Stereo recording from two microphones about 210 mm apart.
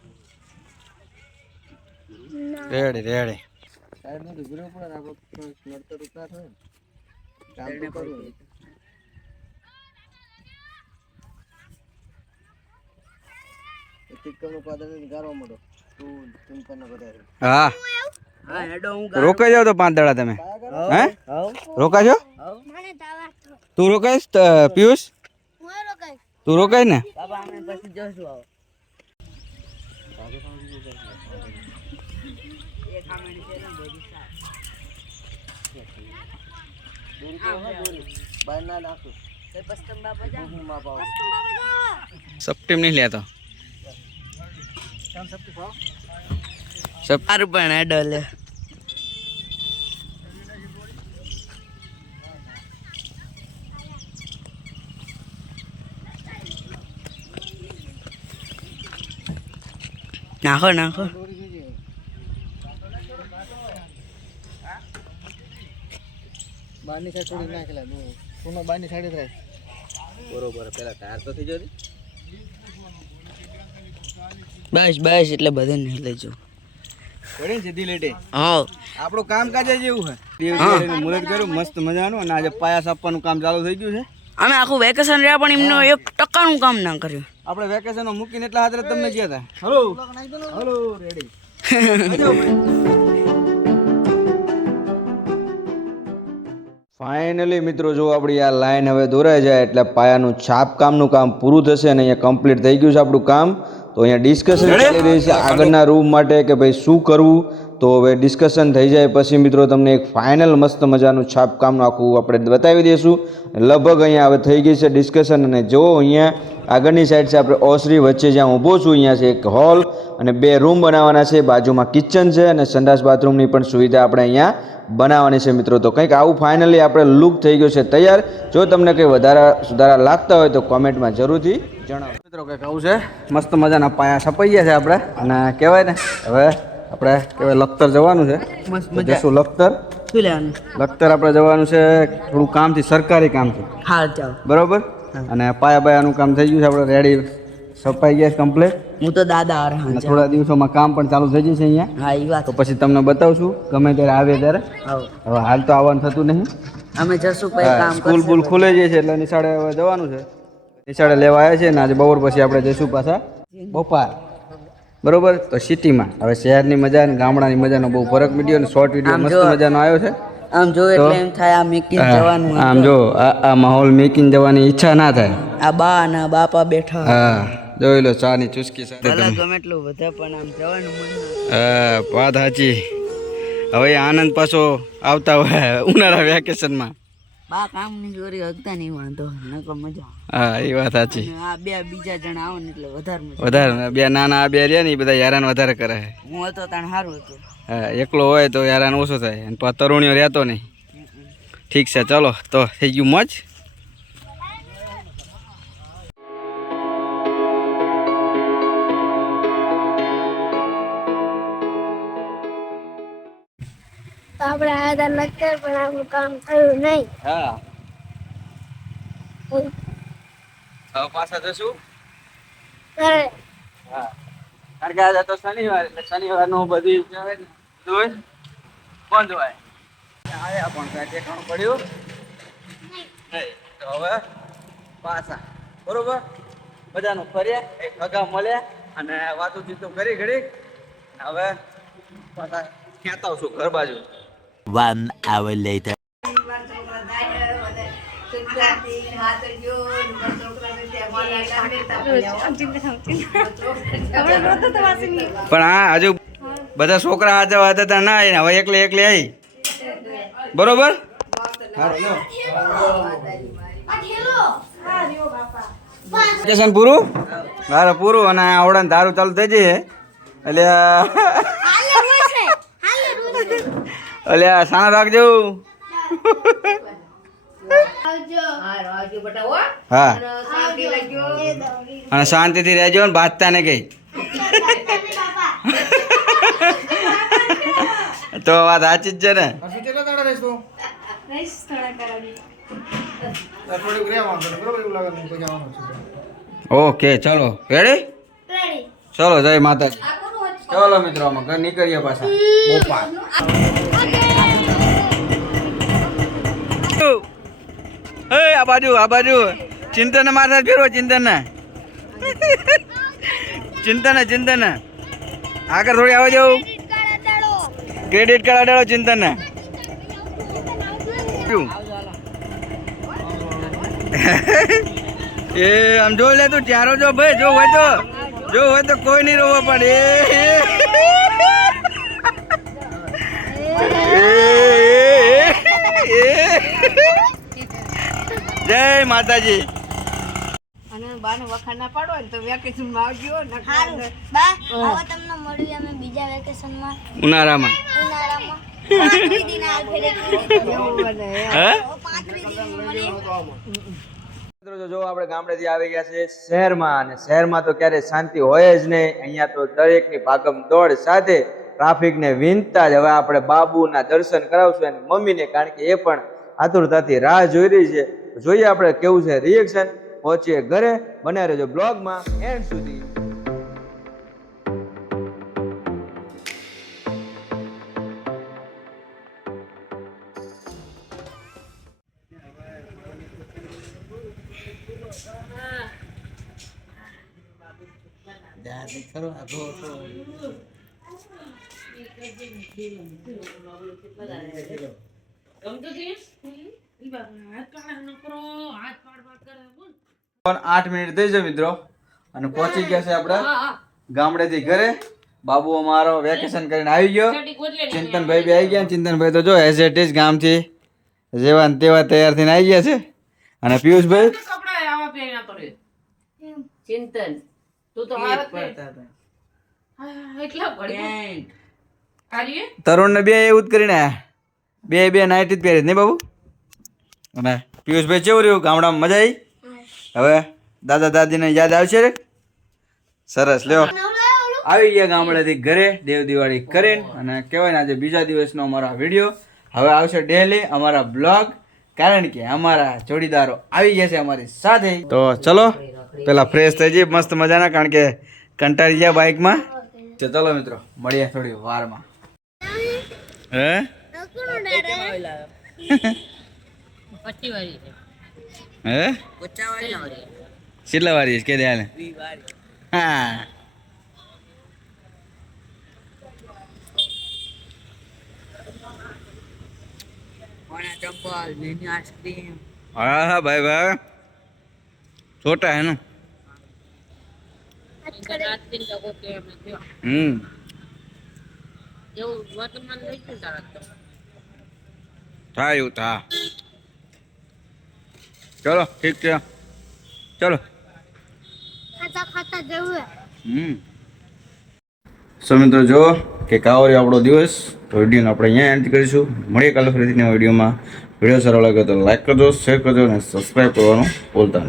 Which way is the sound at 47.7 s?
5° right (ahead or behind).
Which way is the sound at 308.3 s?
5° right (ahead or behind).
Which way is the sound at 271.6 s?
25° right (ahead or behind).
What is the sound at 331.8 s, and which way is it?
Fowl, 10° left (ahead or behind).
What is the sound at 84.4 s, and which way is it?
A man's voice, 15° right (ahead or behind).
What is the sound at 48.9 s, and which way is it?
Vehicle, 20° right (ahead or behind).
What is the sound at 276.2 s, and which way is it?
Speech, 5° right (ahead or behind).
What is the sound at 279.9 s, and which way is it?
A man's voice, 15° right (ahead or behind).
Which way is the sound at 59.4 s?
25° left (ahead or behind).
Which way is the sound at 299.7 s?
30° right (ahead or behind).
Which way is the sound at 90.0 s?
10° left (ahead or behind).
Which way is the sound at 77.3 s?
10° right (ahead or behind).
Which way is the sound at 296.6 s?
15° right (ahead or behind).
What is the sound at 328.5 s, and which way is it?
Speech, 25° left (ahead or behind).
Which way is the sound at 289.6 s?
45° right (ahead or behind).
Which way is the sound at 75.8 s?
5° right (ahead or behind).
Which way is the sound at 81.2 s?
10° left (ahead or behind).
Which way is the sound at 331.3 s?
25° left (ahead or behind).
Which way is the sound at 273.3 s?
10° right (ahead or behind).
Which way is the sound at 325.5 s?
30° left (ahead or behind).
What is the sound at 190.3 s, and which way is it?
Speech, 5° right (ahead or behind).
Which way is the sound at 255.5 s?
10° right (ahead or behind).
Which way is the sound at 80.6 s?
5° right (ahead or behind).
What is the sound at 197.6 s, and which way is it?
Speech, 5° right (ahead or behind).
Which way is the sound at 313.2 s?
10° right (ahead or behind).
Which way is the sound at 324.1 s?
10° right (ahead or behind).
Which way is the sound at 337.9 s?
15° right (ahead or behind).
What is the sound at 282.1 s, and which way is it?
A man's voice, 15° right (ahead or behind).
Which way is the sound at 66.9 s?
25° left (ahead or behind).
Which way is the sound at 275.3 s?
5° right (ahead or behind).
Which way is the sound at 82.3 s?
5° right (ahead or behind).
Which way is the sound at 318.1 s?
10° right (ahead or behind).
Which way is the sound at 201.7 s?
10° right (ahead or behind).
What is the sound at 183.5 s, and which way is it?
Speech, 5° right (ahead or behind).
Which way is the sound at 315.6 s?
Centre (ahead or behind).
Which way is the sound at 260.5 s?
5° right (ahead or behind).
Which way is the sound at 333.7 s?
20° right (ahead or behind).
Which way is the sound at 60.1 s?
5° right (ahead or behind).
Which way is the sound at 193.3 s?
5° right (ahead or behind).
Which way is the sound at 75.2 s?
20° left (ahead or behind).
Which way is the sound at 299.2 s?
15° right (ahead or behind).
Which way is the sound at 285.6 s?
15° right (ahead or behind).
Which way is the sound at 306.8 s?
10° right (ahead or behind).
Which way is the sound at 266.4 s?
25° right (ahead or behind).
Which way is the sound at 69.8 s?
45° right (ahead or behind).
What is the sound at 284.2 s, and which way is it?
Chuckle, 10° right (ahead or behind).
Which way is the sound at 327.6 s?
5° left (ahead or behind).